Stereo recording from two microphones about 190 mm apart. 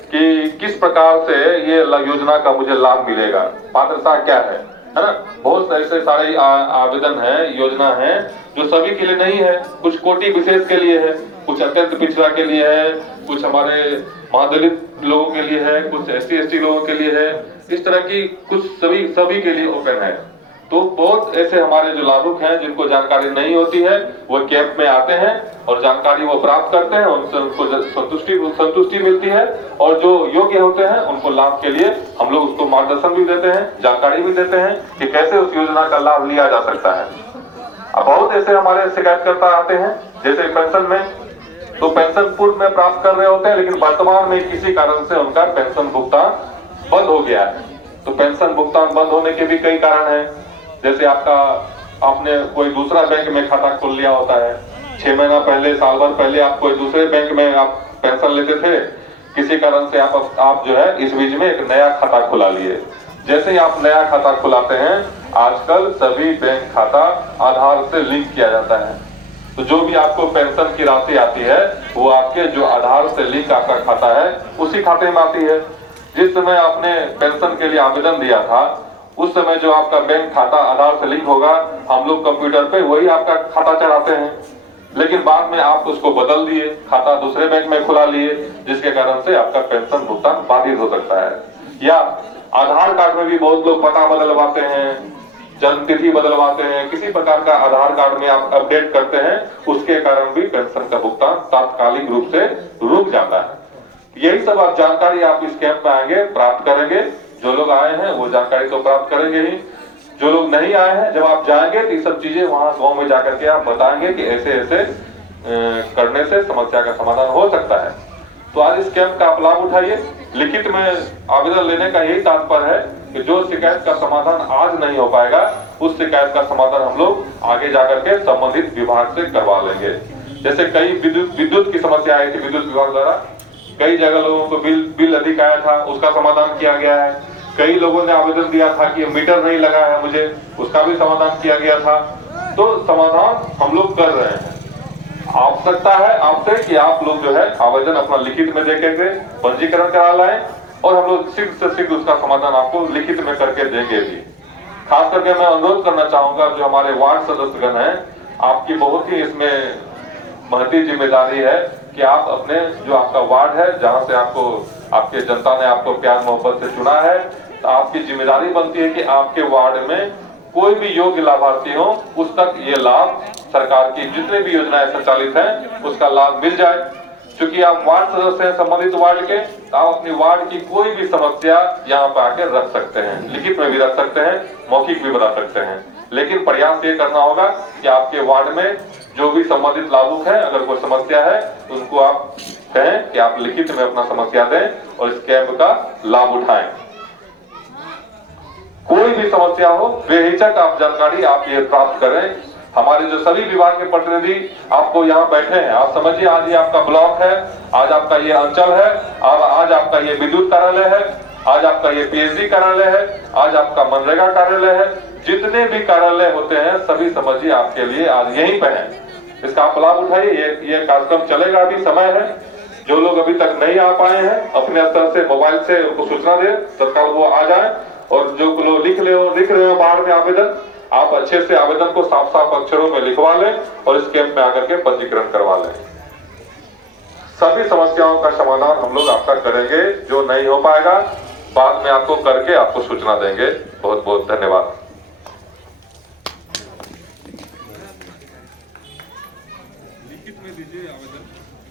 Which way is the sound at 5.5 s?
20° right (ahead or behind).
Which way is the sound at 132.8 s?
35° right (ahead or behind).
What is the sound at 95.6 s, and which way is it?
A man's voice, 35° right (ahead or behind).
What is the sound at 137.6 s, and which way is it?
A man's voice, 40° right (ahead or behind).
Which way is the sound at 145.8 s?
35° right (ahead or behind).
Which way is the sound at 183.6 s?
30° right (ahead or behind).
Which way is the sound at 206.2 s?
30° right (ahead or behind).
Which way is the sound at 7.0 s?
35° right (ahead or behind).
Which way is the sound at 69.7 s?
30° right (ahead or behind).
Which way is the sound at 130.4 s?
35° right (ahead or behind).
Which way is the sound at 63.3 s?
30° right (ahead or behind).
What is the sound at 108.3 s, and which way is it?
A man's voice, 35° right (ahead or behind).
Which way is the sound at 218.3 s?
30° right (ahead or behind).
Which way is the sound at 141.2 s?
45° right (ahead or behind).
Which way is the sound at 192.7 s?
25° right (ahead or behind).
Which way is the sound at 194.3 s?
30° right (ahead or behind).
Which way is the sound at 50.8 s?
35° right (ahead or behind).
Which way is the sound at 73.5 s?
30° right (ahead or behind).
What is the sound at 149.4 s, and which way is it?
A man's voice, 40° right (ahead or behind).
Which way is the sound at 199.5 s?
30° right (ahead or behind).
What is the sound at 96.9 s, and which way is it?
A man's voice, 40° right (ahead or behind).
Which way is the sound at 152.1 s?
35° right (ahead or behind).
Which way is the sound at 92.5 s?
40° right (ahead or behind).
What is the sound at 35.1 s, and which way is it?
A man's voice, 15° left (ahead or behind).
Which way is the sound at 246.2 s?
5° left (ahead or behind).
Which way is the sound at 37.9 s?
15° left (ahead or behind).